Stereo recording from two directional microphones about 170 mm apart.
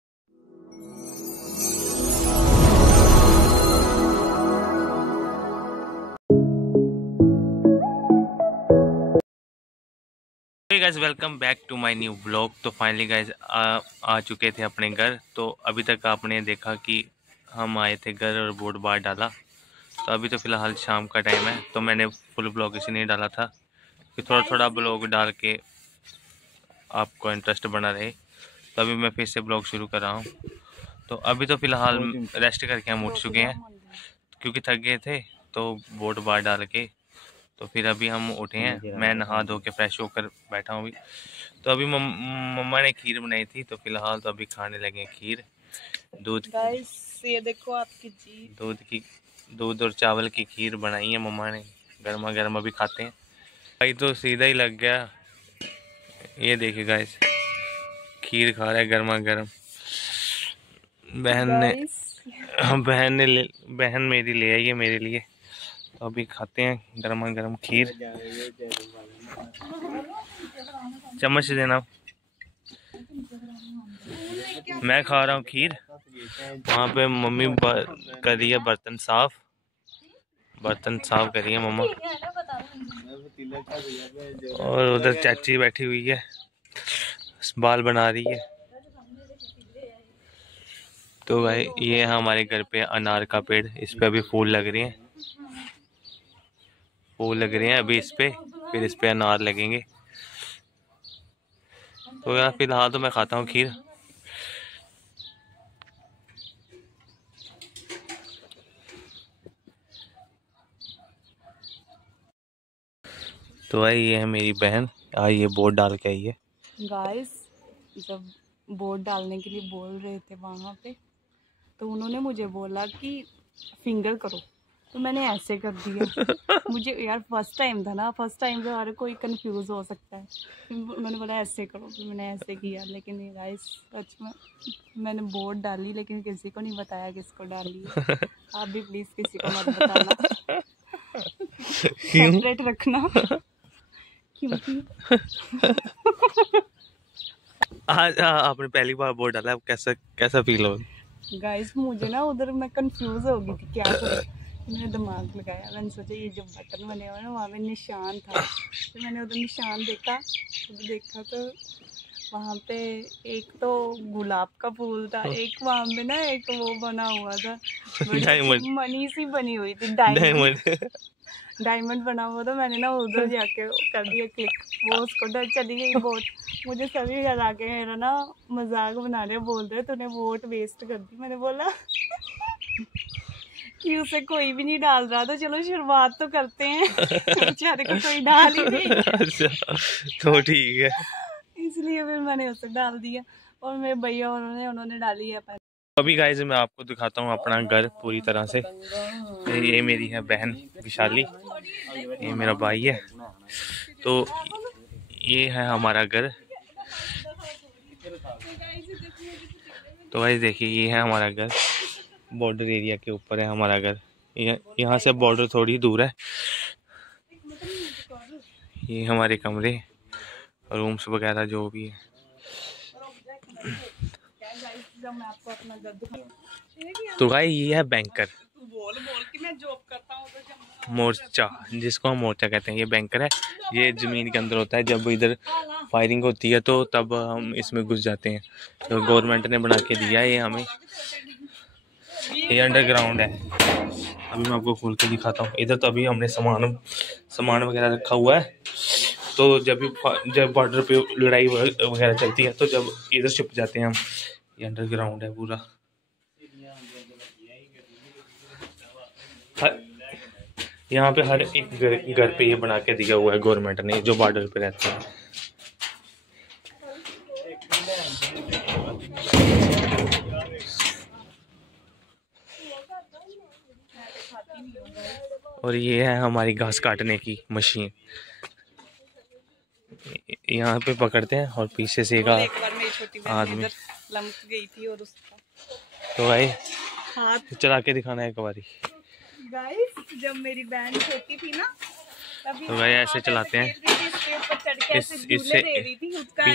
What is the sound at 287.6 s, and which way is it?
Speech, 10° right (ahead or behind).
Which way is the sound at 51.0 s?
10° right (ahead or behind).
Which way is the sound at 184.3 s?
20° right (ahead or behind).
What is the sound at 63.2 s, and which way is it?
Speech, 25° right (ahead or behind).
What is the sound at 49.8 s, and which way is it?
Speech, 5° right (ahead or behind).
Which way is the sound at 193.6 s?
15° right (ahead or behind).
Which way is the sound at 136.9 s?
20° right (ahead or behind).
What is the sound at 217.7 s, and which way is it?
Snake, 10° right (ahead or behind).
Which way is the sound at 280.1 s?
5° right (ahead or behind).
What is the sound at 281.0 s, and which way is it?
Speech, 25° right (ahead or behind).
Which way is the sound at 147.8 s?
10° right (ahead or behind).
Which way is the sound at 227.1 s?
20° right (ahead or behind).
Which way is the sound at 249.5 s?
10° right (ahead or behind).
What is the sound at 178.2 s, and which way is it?
Speech, 30° right (ahead or behind).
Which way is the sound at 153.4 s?
45° right (ahead or behind).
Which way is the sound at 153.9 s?
30° right (ahead or behind).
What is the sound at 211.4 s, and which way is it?
Speech, 45° right (ahead or behind).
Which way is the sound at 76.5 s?
10° left (ahead or behind).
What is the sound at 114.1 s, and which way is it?
Speech, 30° right (ahead or behind).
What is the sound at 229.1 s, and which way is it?
Speech, 75° right (ahead or behind).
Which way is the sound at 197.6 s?
35° right (ahead or behind).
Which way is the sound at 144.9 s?
30° right (ahead or behind).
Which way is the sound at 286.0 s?
65° right (ahead or behind).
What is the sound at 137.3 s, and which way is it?
Speech, 35° right (ahead or behind).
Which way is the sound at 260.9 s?
15° right (ahead or behind).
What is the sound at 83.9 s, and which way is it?
Speech, 35° right (ahead or behind).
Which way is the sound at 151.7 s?
15° right (ahead or behind).